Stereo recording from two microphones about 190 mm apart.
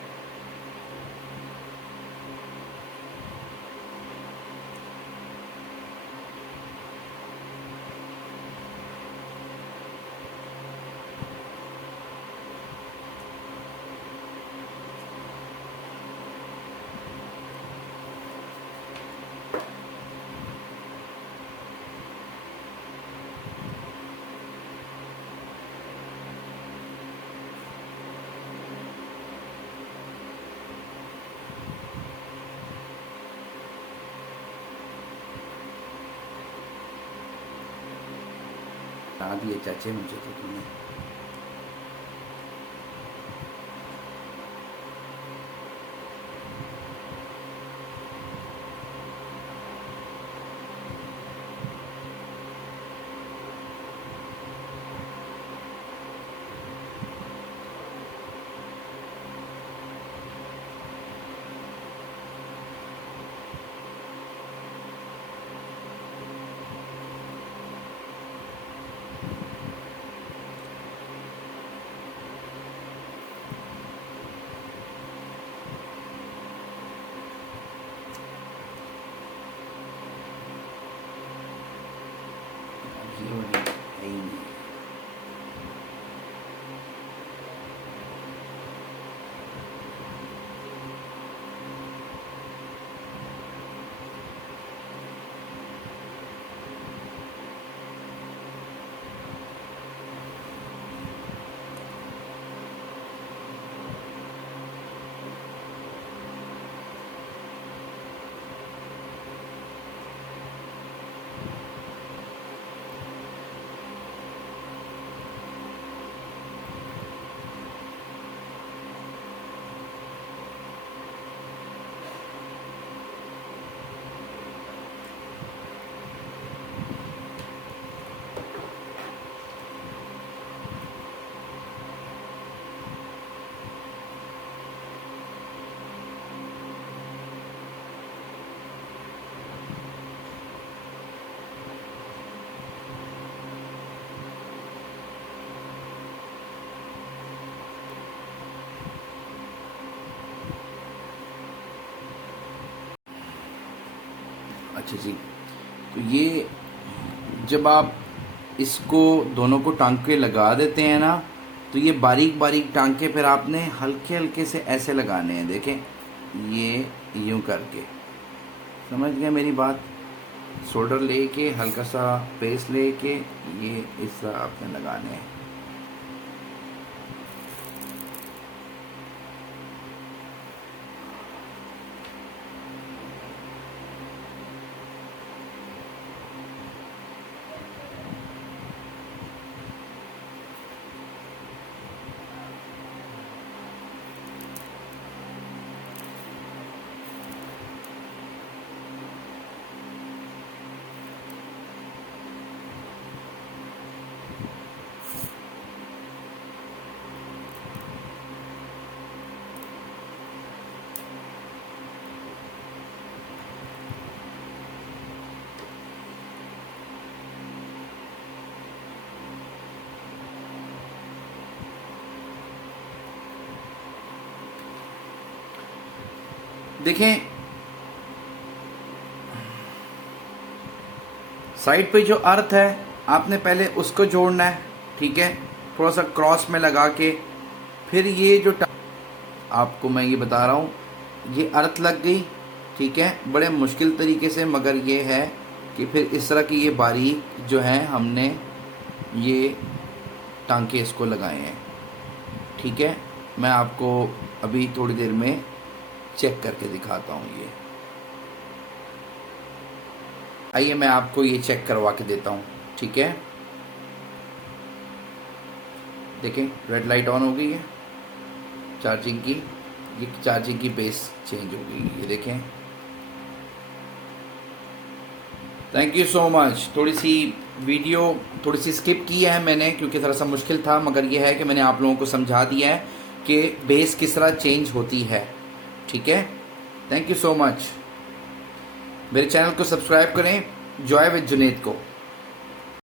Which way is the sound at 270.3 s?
20° right (ahead or behind).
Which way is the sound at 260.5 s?
20° right (ahead or behind).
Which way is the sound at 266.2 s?
20° right (ahead or behind).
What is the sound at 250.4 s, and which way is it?
Speech, 25° right (ahead or behind).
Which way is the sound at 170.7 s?
20° right (ahead or behind).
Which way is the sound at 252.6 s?
20° right (ahead or behind).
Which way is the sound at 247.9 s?
25° right (ahead or behind).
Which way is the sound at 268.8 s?
20° right (ahead or behind).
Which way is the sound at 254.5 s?
25° right (ahead or behind).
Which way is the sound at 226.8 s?
20° right (ahead or behind).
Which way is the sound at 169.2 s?
15° right (ahead or behind).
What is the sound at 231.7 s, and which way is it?
Speech, 10° right (ahead or behind).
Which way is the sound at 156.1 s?
20° right (ahead or behind).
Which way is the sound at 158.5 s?
25° right (ahead or behind).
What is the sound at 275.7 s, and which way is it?
Speech, 25° right (ahead or behind).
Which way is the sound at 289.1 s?
25° right (ahead or behind).